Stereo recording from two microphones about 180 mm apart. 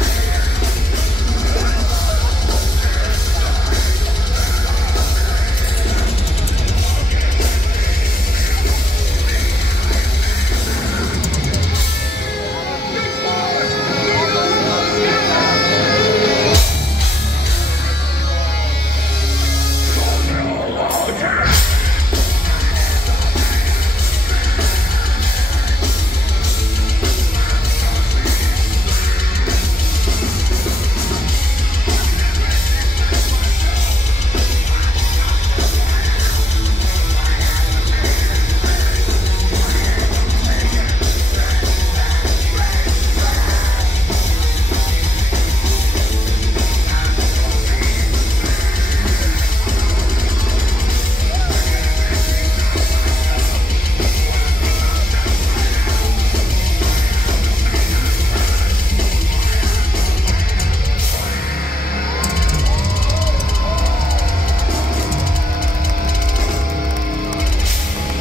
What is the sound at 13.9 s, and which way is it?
Music, 60° left (ahead or behind).